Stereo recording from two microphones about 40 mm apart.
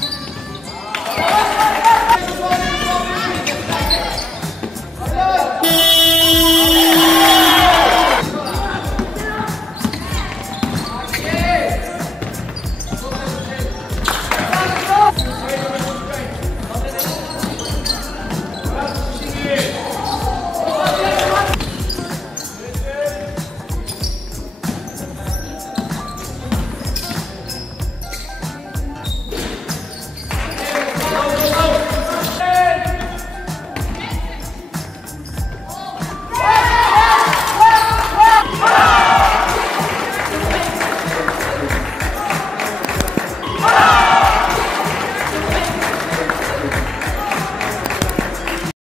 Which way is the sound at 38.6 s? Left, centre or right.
Centre.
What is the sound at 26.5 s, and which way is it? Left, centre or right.
Music, centre.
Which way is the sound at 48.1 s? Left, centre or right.
Centre.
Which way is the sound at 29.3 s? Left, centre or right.
Centre.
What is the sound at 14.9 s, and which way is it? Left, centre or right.
Basketball bounce, centre.